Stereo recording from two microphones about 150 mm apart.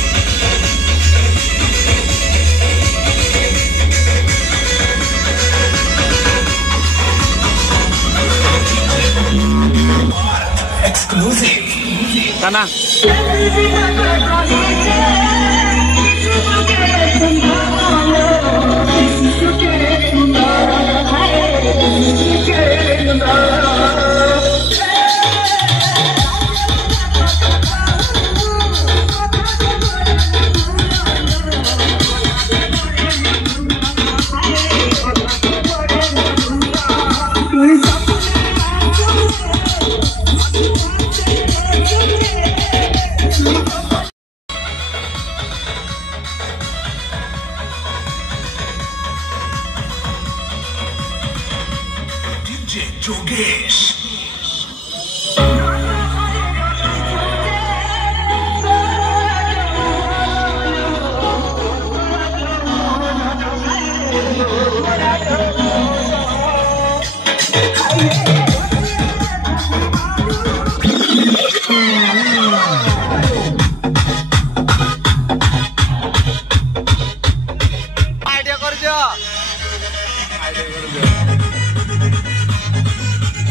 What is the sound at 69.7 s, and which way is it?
Music, 20° left (ahead or behind).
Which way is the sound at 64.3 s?
55° left (ahead or behind).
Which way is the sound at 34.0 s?
5° left (ahead or behind).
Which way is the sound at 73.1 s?
25° left (ahead or behind).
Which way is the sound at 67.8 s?
40° left (ahead or behind).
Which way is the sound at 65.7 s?
40° left (ahead or behind).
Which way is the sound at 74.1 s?
15° left (ahead or behind).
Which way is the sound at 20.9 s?
Centre (ahead or behind).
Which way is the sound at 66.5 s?
60° left (ahead or behind).